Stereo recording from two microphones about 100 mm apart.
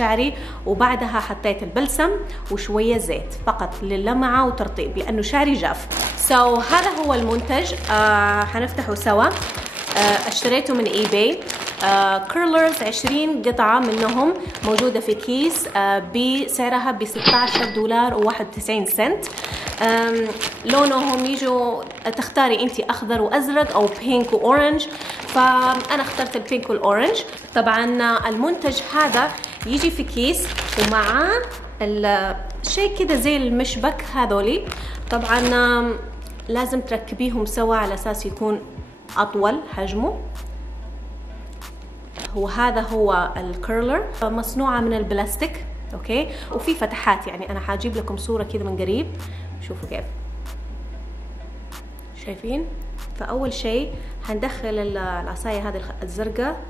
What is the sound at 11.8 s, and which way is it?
Speech, 10° right (ahead or behind).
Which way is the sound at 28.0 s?
5° left (ahead or behind).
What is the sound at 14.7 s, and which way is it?
Speech, 5° left (ahead or behind).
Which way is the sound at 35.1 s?
10° right (ahead or behind).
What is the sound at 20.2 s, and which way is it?
A woman's voice, 10° right (ahead or behind).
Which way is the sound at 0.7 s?
5° left (ahead or behind).